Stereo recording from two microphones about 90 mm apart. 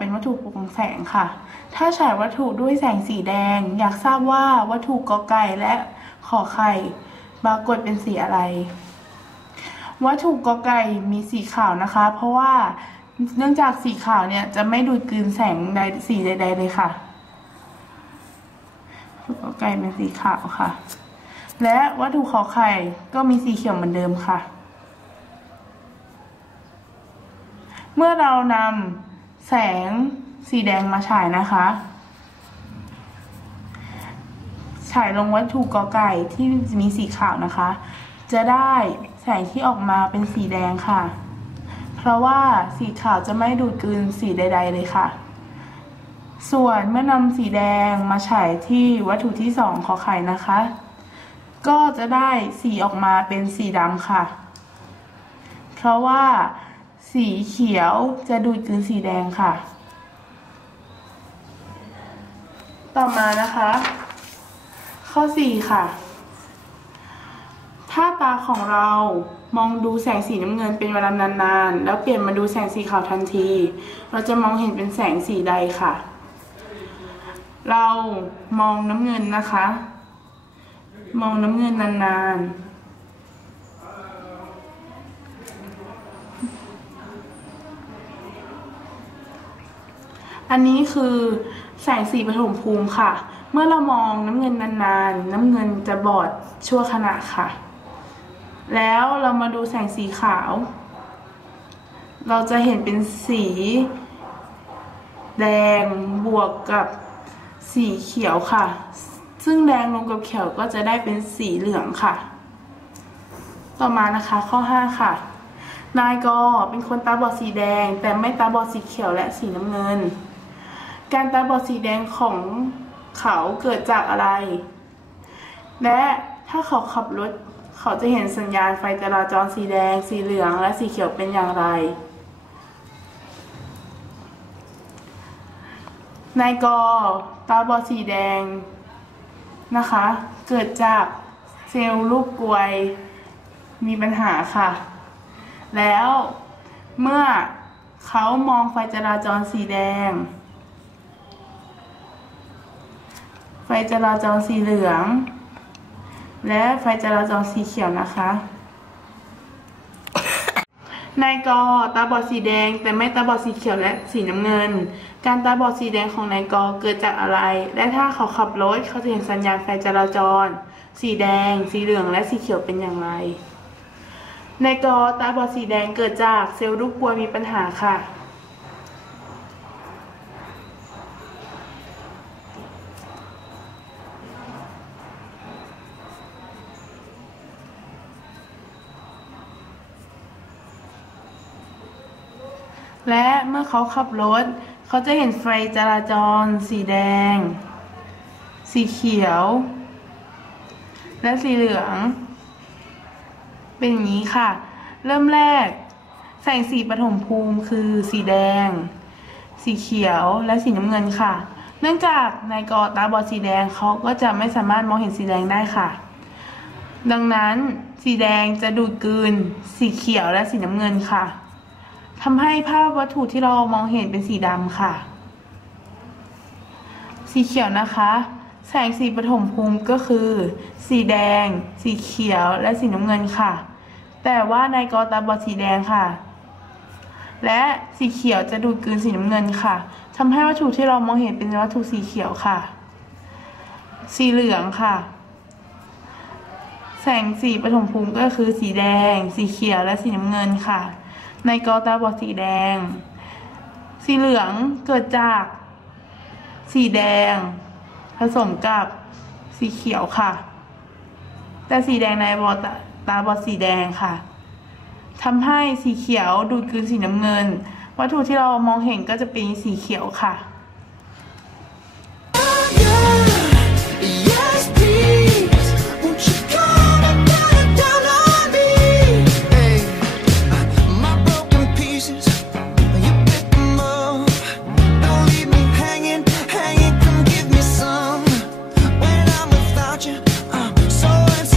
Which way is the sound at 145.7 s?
5° right (ahead or behind).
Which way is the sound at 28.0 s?
Centre (ahead or behind).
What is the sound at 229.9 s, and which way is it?
A woman's voice, 25° left (ahead or behind).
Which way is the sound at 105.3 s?
Centre (ahead or behind).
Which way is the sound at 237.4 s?
25° left (ahead or behind).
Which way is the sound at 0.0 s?
5° right (ahead or behind).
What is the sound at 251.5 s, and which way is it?
A woman's voice, 25° left (ahead or behind).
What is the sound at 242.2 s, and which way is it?
A woman's voice, 25° left (ahead or behind).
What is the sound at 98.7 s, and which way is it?
A woman's voice, 5° left (ahead or behind).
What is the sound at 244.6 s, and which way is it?
A woman's voice, 30° left (ahead or behind).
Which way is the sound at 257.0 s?
30° left (ahead or behind).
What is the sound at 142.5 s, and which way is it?
A woman's voice, 5° right (ahead or behind).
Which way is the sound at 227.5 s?
30° left (ahead or behind).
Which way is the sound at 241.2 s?
40° left (ahead or behind).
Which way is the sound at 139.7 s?
5° right (ahead or behind).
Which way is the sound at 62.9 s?
5° right (ahead or behind).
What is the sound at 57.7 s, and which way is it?
A woman's voice, centre (ahead or behind).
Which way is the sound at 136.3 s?
5° right (ahead or behind).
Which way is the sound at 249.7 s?
35° left (ahead or behind).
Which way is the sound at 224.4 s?
30° left (ahead or behind).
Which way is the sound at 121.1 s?
5° right (ahead or behind).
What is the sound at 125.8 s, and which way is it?
A woman's voice, 5° right (ahead or behind).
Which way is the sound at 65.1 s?
5° right (ahead or behind).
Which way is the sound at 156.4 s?
5° right (ahead or behind).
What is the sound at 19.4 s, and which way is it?
A woman's voice, 5° left (ahead or behind).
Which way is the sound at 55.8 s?
Centre (ahead or behind).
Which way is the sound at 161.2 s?
10° right (ahead or behind).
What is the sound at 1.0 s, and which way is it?
A woman's voice, centre (ahead or behind).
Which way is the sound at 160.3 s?
5° left (ahead or behind).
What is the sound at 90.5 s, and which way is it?
A woman's voice, 10° left (ahead or behind).